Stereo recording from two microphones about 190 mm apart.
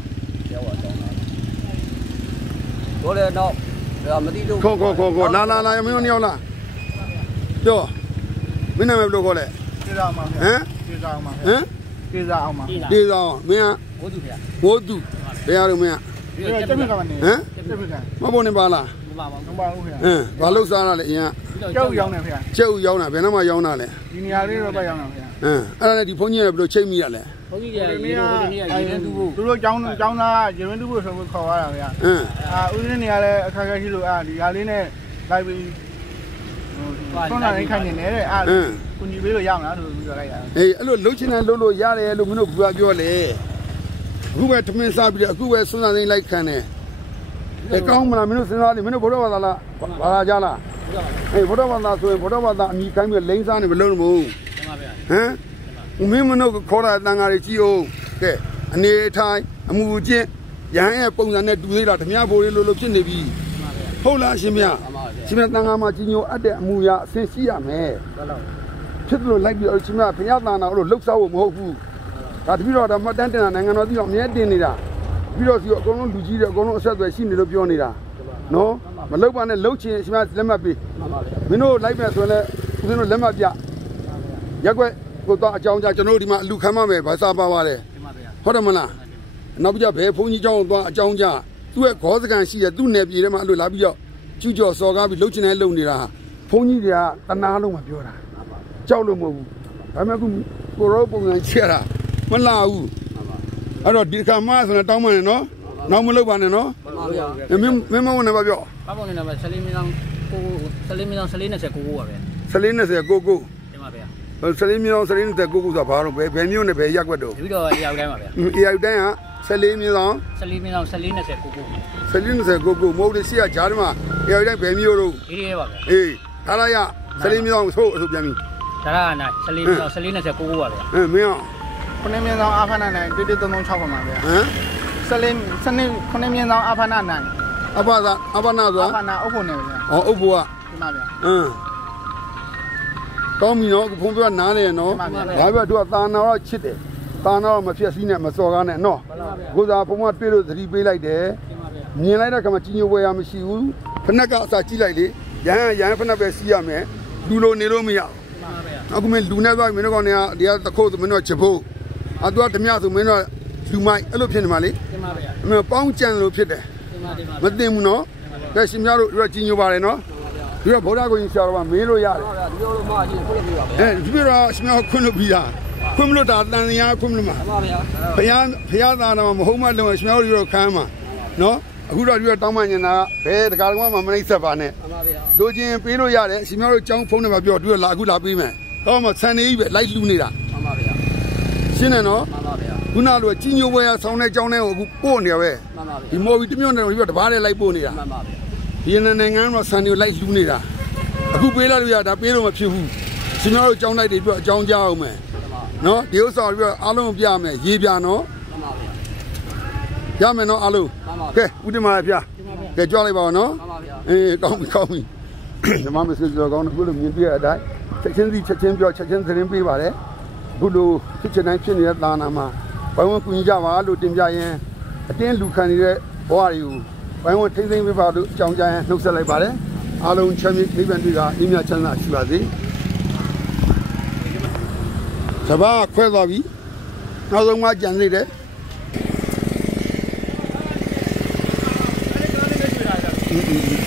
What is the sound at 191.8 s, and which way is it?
Speech, 25° left (ahead or behind).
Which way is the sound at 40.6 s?
25° left (ahead or behind).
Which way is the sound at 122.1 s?
20° left (ahead or behind).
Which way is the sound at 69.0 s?
10° left (ahead or behind).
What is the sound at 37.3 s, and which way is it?
Speech, centre (ahead or behind).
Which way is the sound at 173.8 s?
55° left (ahead or behind).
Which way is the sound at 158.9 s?
20° left (ahead or behind).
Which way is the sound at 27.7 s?
65° right (ahead or behind).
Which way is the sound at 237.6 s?
20° left (ahead or behind).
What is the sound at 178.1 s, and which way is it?
Speech, 40° left (ahead or behind).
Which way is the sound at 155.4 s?
10° left (ahead or behind).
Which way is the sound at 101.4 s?
50° left (ahead or behind).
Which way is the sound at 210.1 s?
25° left (ahead or behind).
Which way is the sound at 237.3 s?
5° left (ahead or behind).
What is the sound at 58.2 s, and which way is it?
Speech, 20° left (ahead or behind).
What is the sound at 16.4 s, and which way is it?
Speech, 30° right (ahead or behind).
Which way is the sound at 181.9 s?
55° left (ahead or behind).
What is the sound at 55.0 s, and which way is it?
Speech, 15° left (ahead or behind).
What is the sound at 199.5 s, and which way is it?
Speech, 35° left (ahead or behind).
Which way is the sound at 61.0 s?
30° left (ahead or behind).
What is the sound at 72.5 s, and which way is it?
Speech, 10° left (ahead or behind).